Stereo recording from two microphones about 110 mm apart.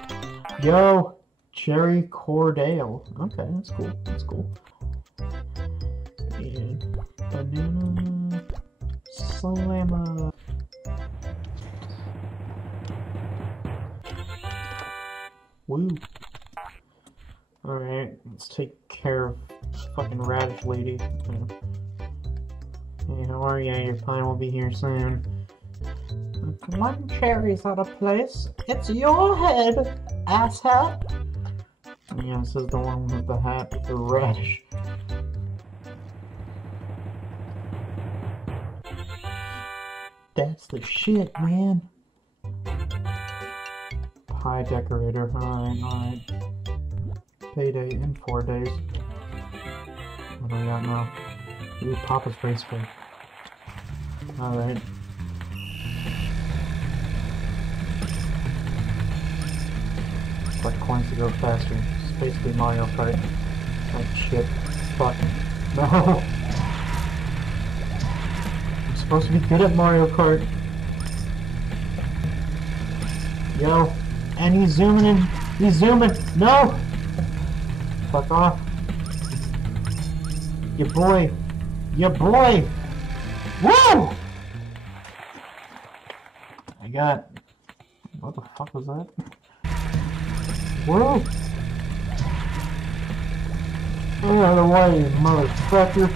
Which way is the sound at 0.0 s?
Centre (ahead or behind).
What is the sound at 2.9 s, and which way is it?
Music, centre (ahead or behind).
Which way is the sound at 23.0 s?
45° left (ahead or behind).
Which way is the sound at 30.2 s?
50° left (ahead or behind).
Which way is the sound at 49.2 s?
Centre (ahead or behind).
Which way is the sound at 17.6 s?
50° left (ahead or behind).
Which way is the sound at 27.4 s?
45° left (ahead or behind).